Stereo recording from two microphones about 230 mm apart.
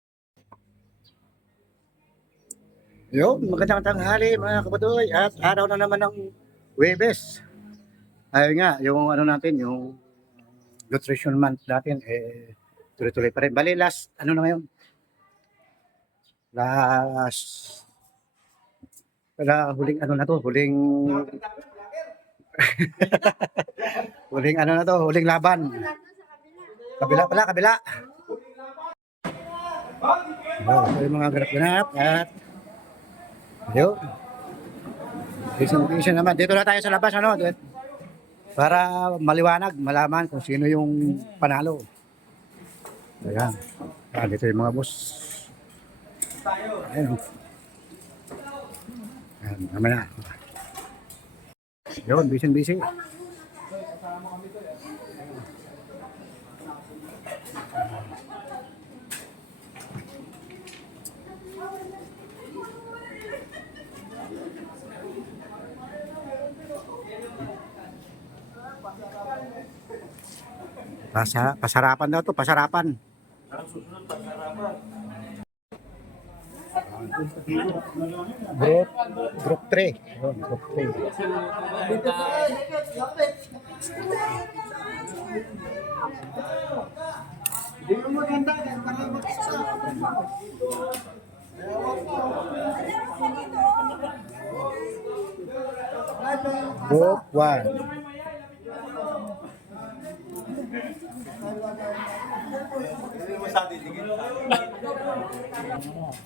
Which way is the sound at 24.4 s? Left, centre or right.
Centre.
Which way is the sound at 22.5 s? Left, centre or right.
Centre.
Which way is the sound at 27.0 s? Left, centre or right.
Centre.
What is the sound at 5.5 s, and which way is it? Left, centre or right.
Speech, right.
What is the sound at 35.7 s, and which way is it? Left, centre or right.
A man's voice, centre.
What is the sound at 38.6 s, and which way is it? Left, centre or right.
A man's voice, centre.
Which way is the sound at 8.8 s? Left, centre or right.
Right.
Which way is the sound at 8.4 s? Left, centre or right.
Centre.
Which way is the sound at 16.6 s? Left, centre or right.
Centre.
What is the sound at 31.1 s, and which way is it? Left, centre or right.
Speech, centre.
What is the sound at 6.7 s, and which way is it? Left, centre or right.
Speech, centre.